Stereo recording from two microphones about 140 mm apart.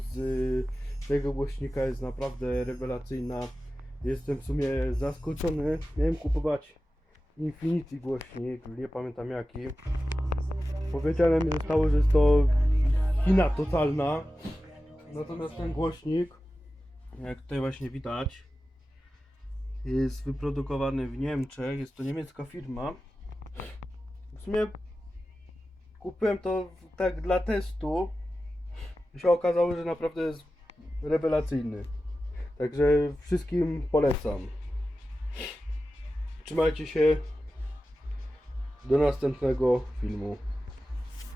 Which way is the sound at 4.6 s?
25° left (ahead or behind).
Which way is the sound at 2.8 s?
25° left (ahead or behind).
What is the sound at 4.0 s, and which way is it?
Speech, 10° left (ahead or behind).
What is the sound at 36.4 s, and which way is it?
Speech, 5° right (ahead or behind).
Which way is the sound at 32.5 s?
15° left (ahead or behind).